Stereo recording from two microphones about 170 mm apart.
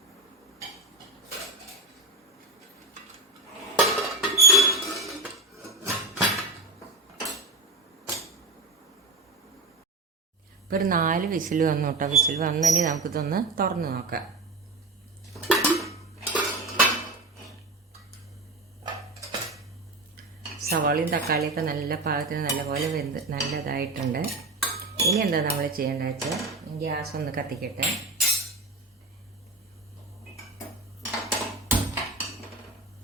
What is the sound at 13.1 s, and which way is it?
Speech, 60° right (ahead or behind).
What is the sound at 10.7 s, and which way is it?
Speech, 60° right (ahead or behind).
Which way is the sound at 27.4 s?
60° right (ahead or behind).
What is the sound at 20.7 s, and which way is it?
Speech, 60° right (ahead or behind).